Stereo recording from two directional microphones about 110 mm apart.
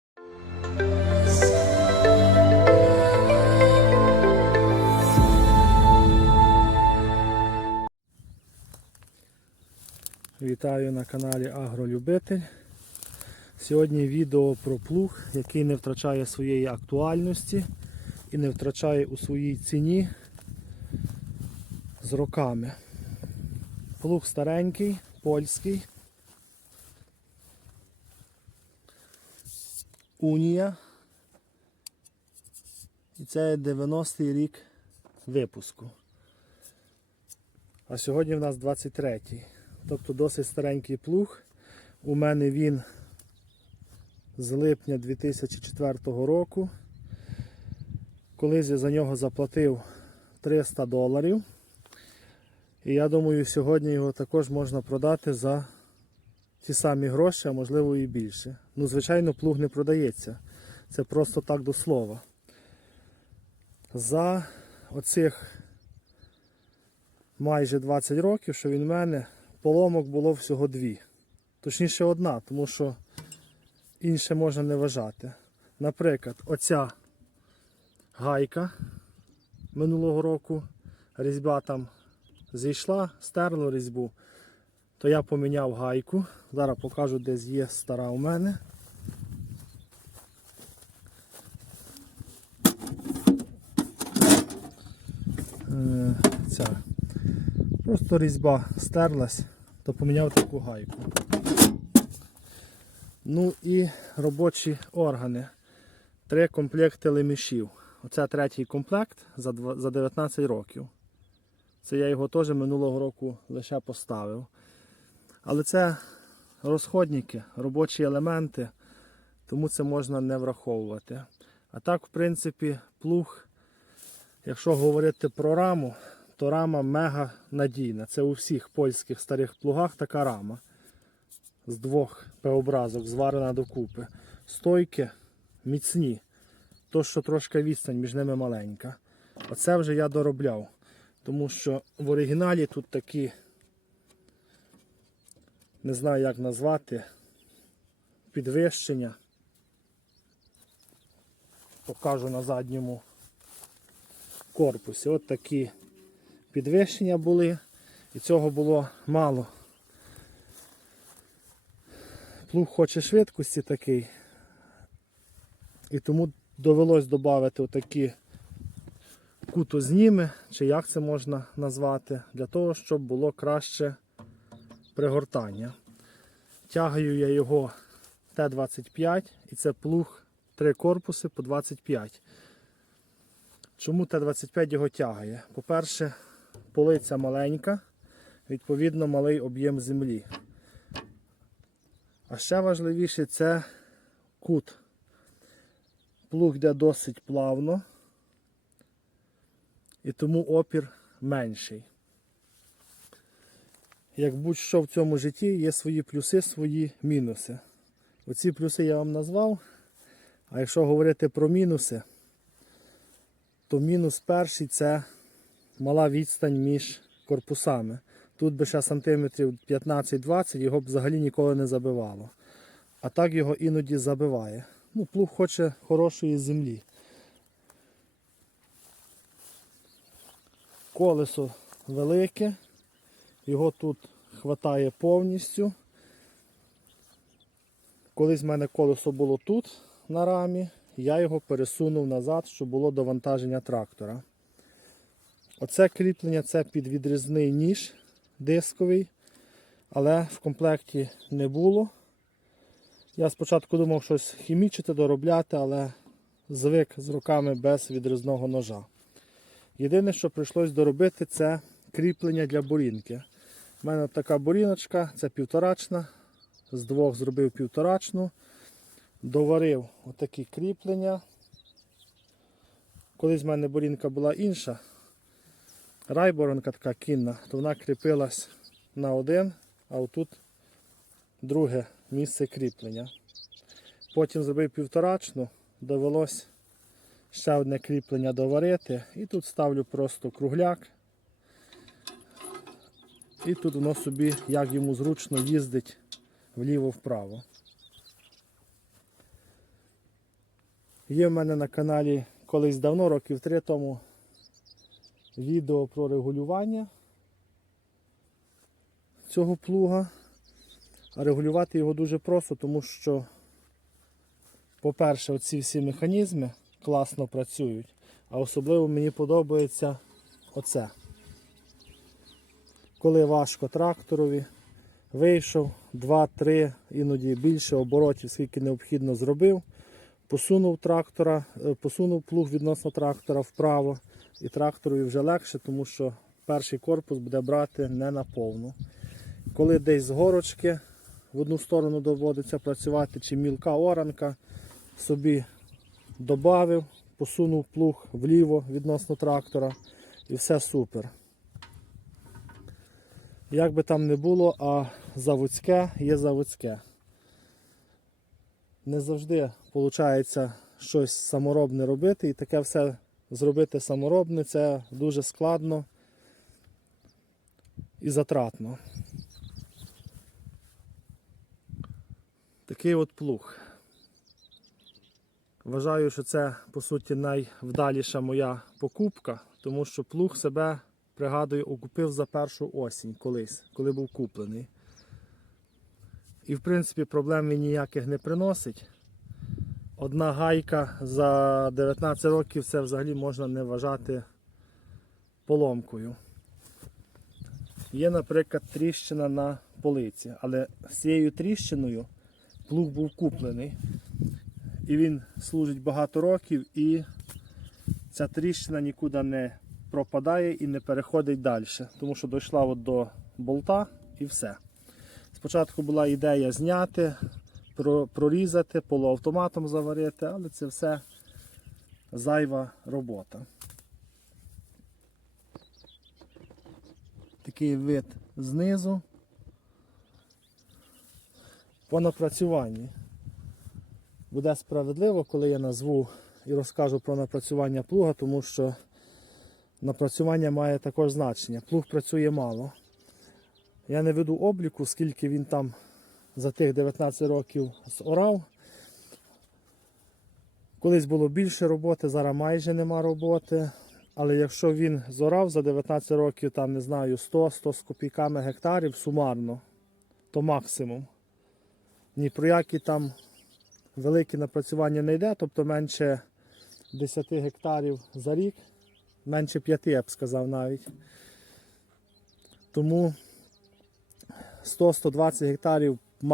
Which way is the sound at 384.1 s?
5° left (ahead or behind).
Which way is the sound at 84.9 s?
10° left (ahead or behind).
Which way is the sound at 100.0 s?
45° left (ahead or behind).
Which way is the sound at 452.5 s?
40° left (ahead or behind).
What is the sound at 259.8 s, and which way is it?
Speech, 15° left (ahead or behind).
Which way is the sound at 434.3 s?
40° left (ahead or behind).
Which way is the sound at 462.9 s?
40° left (ahead or behind).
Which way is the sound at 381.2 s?
5° left (ahead or behind).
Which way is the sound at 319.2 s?
55° left (ahead or behind).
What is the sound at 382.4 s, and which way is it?
Speech, 35° left (ahead or behind).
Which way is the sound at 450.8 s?
25° left (ahead or behind).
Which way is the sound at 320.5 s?
40° left (ahead or behind).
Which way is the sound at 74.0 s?
20° left (ahead or behind).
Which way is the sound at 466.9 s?
45° left (ahead or behind).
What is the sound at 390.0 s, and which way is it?
Speech, 15° left (ahead or behind).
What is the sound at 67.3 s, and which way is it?
Speech, 30° left (ahead or behind).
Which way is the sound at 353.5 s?
20° left (ahead or behind).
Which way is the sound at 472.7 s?
25° left (ahead or behind).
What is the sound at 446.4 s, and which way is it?
Speech, 35° left (ahead or behind).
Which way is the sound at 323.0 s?
25° left (ahead or behind).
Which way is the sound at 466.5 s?
35° left (ahead or behind).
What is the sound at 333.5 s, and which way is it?
Speech, 25° left (ahead or behind).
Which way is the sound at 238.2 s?
10° left (ahead or behind).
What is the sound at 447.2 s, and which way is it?
Speech, 90° left.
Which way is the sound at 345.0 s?
25° left (ahead or behind).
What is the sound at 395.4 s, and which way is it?
Speech, 15° left (ahead or behind).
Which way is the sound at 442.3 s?
25° left (ahead or behind).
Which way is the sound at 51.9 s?
5° left (ahead or behind).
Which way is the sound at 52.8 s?
10° left (ahead or behind).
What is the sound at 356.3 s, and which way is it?
Speech, 50° left (ahead or behind).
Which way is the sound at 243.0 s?
5° left (ahead or behind).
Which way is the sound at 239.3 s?
5° left (ahead or behind).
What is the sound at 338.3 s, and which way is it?
Speech, 40° left (ahead or behind).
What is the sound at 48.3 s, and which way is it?
Speech, 10° left (ahead or behind).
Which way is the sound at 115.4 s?
30° left (ahead or behind).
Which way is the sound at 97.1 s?
25° left (ahead or behind).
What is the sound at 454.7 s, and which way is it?
Speech, 15° left (ahead or behind).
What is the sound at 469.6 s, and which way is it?
Speech, 20° left (ahead or behind).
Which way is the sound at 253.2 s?
20° left (ahead or behind).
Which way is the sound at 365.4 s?
10° left (ahead or behind).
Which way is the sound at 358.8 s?
50° left (ahead or behind).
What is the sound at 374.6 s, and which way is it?
Chirp, 90° right.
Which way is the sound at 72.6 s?
40° left (ahead or behind).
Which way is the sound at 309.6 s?
20° left (ahead or behind).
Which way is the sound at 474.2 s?
35° left (ahead or behind).